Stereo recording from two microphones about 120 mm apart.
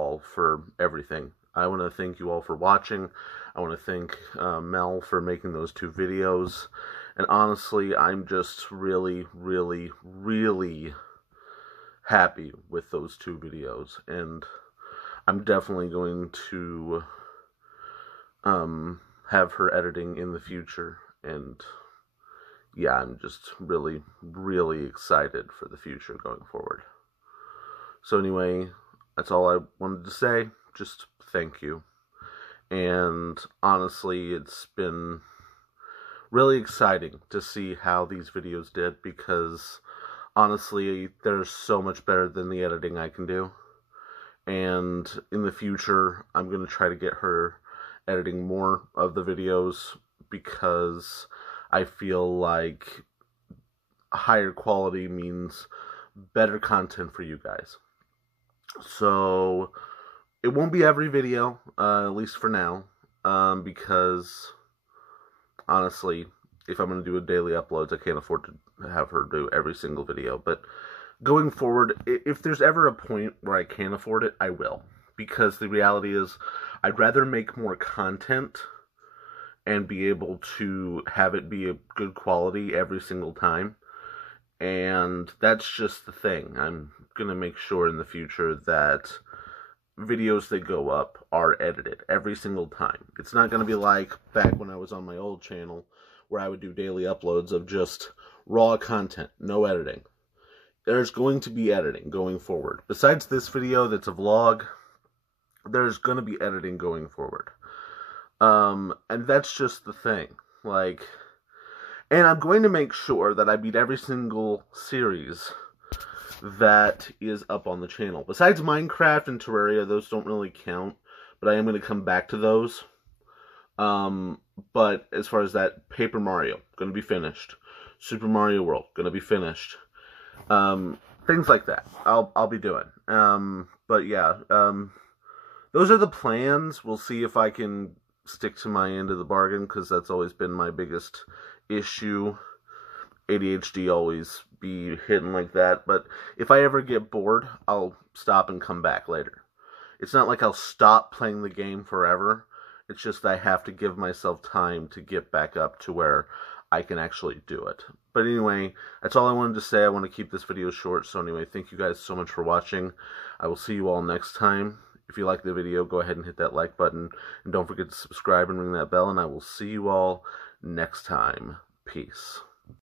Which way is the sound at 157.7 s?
40° left (ahead or behind).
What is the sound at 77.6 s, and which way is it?
Speech, 60° left (ahead or behind).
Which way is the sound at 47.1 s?
45° left (ahead or behind).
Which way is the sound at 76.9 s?
50° left (ahead or behind).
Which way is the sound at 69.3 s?
20° left (ahead or behind).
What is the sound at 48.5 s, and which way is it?
Speech, 25° left (ahead or behind).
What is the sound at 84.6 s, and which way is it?
Speech, 65° left (ahead or behind).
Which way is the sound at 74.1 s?
30° left (ahead or behind).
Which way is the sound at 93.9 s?
20° left (ahead or behind).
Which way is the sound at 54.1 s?
20° left (ahead or behind).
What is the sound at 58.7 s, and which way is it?
Speech, 25° left (ahead or behind).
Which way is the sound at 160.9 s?
20° left (ahead or behind).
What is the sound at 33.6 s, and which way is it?
Speech, 20° left (ahead or behind).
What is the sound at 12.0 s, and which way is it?
Speech, 20° left (ahead or behind).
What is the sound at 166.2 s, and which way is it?
Speech, 60° left (ahead or behind).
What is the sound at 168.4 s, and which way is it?
Speech, 35° left (ahead or behind).